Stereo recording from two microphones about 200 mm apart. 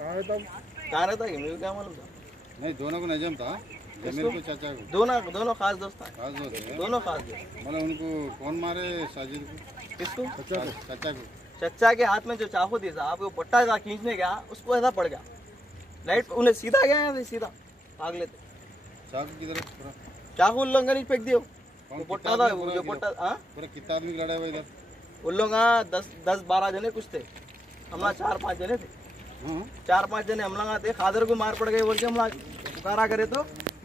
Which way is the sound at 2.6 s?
30° right (ahead or behind).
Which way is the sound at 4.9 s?
Centre (ahead or behind).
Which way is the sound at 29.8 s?
Centre (ahead or behind).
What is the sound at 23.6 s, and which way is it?
Speech, 25° right (ahead or behind).